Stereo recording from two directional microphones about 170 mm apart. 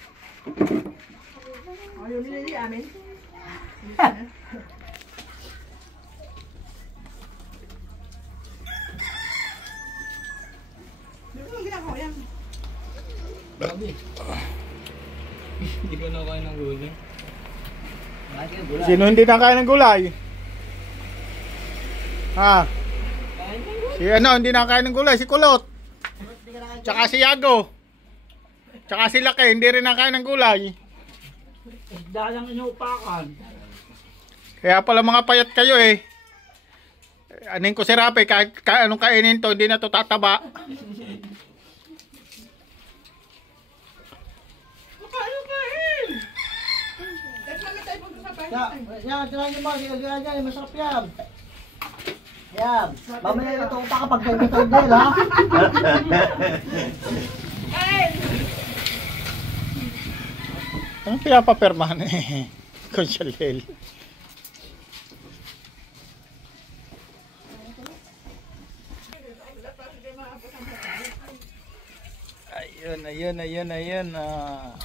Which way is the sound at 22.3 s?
25° right (ahead or behind).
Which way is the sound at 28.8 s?
10° right (ahead or behind).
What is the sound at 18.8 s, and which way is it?
Speech, 15° right (ahead or behind).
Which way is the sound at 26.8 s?
5° left (ahead or behind).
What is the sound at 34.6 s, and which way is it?
Speech, 15° right (ahead or behind).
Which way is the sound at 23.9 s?
5° right (ahead or behind).